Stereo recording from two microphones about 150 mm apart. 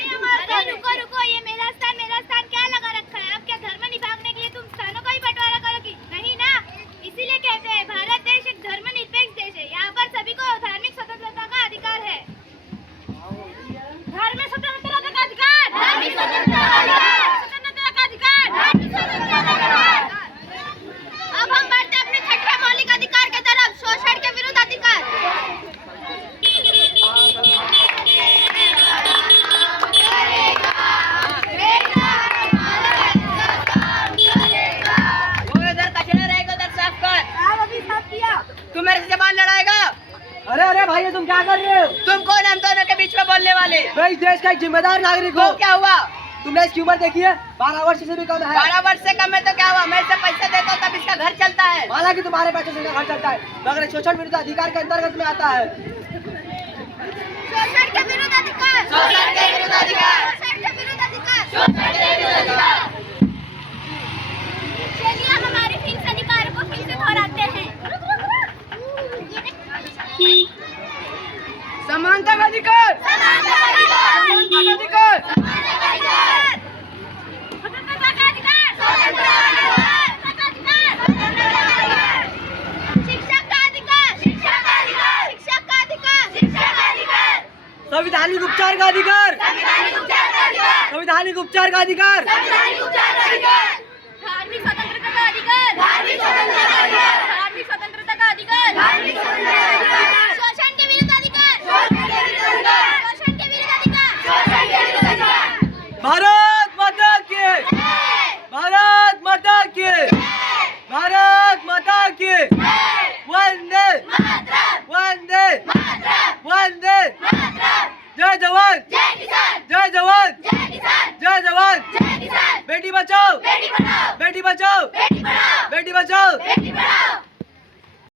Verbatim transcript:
रुको रुको, ये मेरा स्थान मेरा स्थान क्या लगा रखा है? अब क्या धर्म नहीं भागने के लिए तुम स्थानों का ही बंटवारा करोगी? नहीं ना, इसीलिए कहते हैं भारत देश एक धर्मनिरपेक्ष देश है। यहाँ पर सभी को धार्मिक स्वतंत्रता का अधिकार है। धार्मिक स्वतंत्रता का अधिकार, धार्मिक स्वतंत्रता का अधिकार, धार्मिक स्वतंत्रता का अधिकार। अब हम बढ़ते अपने छठे मौलिक अधिकार के तरफ, शोषण के विरुद्ध अधिकार। तू मेरे से जबान लड़ाएगा? अरे अरे भाई तुम क्या कर रहे हो? तुम कौन? हम दोनों के बीच में बोलने वाले। मैं इस देश का एक जिम्मेदार नागरिक हूँ। क्या हुआ? तुमने इसकी उम्र देखी है? बारह वर्ष से भी कम है। बारह वर्ष से कम है तो क्या हुआ? मैं इसे पैसे देता हूँ तब इसका घर चलता है। हालांकि तुम्हारे पैसे से घर चलता है, मगर शोषण विरुद्ध अधिकार के अंतर्गत में आता है। शोषण के विरुद्ध अधिकार, शोषण के विरुद्ध अधिकार, शोषण के विरुद्ध अधिकार, शोषण के विरुद्ध अधिकार। चलिए हम हमारे फिर अधिकारों को फिर से दोहराते हैं। समानता का अधिकार, समानता का अधिकार, समानता का अधिकार, समानता का अधिकार, स्वतंत्रता का अधिकार, स्वतंत्रता का अधिकार, स्वतंत्रता का अधिकार, शिक्षा का अधिकार, शिक्षा का अधिकार, शिक्षा का अधिकार, शिक्षा का अधिकार, संवैधानिक उपचार का अधिकार, संवैधानिक उपचार का अधिकार, संवैधानिक उपचार का अधिकार, संवैधानिक उपचार का अधिकार, धार्मिक स्वतंत्रता का अधिकार, धार्मिक स्वतंत्रता का अधिकार, धार्मिक स्वतंत्रता का अधिकार, धार्मिक स्वतंत्रता का अधिकार, शोषण के विरुद्ध अधिकार, शोषण के विरुद्ध अधिकार, शोषण के विरुद्ध अधिकार, शोषण के विरुद्ध अधिकार। भारत माता की, भारत माता की, भारत माता की, वंदे मातरम, वंदे मातरम, वंदे मातरम। जय जवान, जय किसान, जय जवान, जय किसान, जय जवान, जय किसान। बेटी बचाओ, बेटी पढ़ाओ, बेटी बचाओ, बेटी पढ़ाओ, बेटी बचाओ, बेटी पढ़ाओ।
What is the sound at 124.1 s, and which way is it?
Battle cry, 5° left (ahead or behind).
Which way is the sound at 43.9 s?
Centre (ahead or behind).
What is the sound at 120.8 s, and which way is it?
Battle cry, 5° left (ahead or behind).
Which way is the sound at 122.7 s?
5° left (ahead or behind).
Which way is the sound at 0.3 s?
Centre (ahead or behind).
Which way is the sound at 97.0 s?
5° left (ahead or behind).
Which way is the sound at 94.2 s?
5° left (ahead or behind).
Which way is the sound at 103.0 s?
25° right (ahead or behind).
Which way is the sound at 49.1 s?
15° left (ahead or behind).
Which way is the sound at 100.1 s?
25° right (ahead or behind).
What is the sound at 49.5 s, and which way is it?
Speech, centre (ahead or behind).